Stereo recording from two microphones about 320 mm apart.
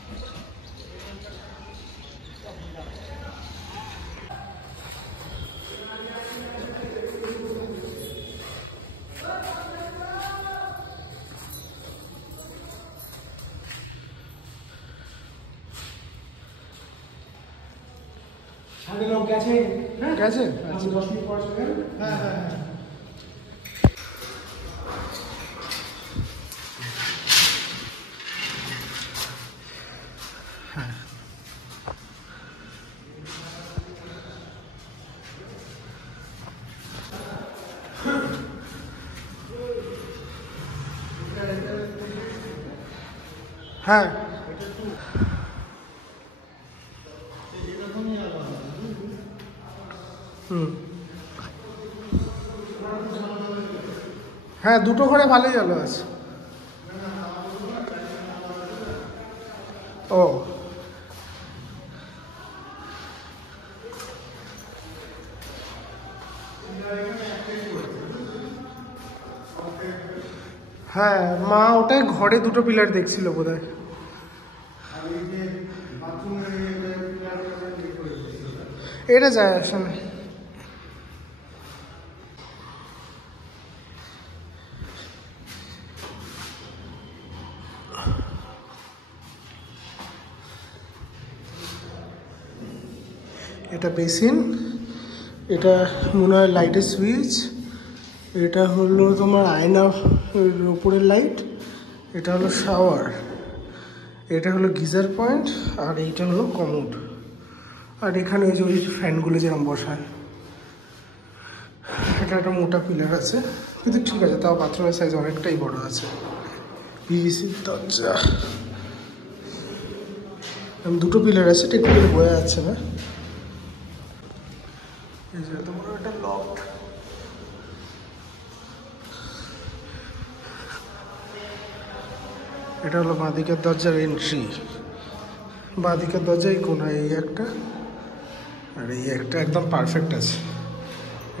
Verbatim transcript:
সামনে লোক গেছে হ্যাঁ গেছে আচ্ছা দশ মিনিট পর চলে যাবে হ্যাঁ হ্যাঁ হ্যাঁ হ্যাঁ হ্যাঁ হ্যাঁ দুটো ঘরে ভালোই আলো আছে ও হ্যাঁ মা ওটাই ঘরে দুটো পিলার দেখছিল বোধহয় এটা যায় আসে না এটা বেসিন এটা মনে হয় লাইটের সুইচ এটা হলো তোমার আয়না উপরের লাইট এটা হলো শাওয়ার এটা হলো গিজার পয়েন্ট আর এইটা হলো কমোড আর এখানে এই যে ওই ফ্যানগুলো যেরকম বসায় এটা একটা মোটা পিলার আছে কিন্তু ঠিক আছে তাও বাথরুমের সাইজ অনেকটাই বড় আছে পিভিসির দরজা দুটো পিলার আছে ঠিক করে বোঝা যাচ্ছে না এই যে তোমার এটা লকড এটা হলো বাঁদিকের দরজার এন্ট্রি বাঁদিকের দরজায় কোনায় এই একটা আর এই একটা একদম পারফেক্ট আছে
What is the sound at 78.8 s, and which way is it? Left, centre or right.
A woman's voice, centre.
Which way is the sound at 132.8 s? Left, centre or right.
Centre.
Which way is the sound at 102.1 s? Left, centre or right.
Centre.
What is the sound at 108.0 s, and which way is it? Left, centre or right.
Speech, centre.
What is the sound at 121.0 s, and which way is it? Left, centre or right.
Speech, centre.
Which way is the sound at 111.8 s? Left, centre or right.
Centre.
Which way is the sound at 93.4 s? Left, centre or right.
Centre.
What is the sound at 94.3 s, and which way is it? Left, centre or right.
Speech, centre.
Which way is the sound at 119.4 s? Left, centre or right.
Centre.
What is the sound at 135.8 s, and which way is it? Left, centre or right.
Speech, centre.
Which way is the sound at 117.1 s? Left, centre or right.
Centre.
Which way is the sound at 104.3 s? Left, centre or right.
Centre.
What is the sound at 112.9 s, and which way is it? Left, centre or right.
Speech, centre.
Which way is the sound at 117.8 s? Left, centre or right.
Centre.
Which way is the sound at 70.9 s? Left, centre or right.
Centre.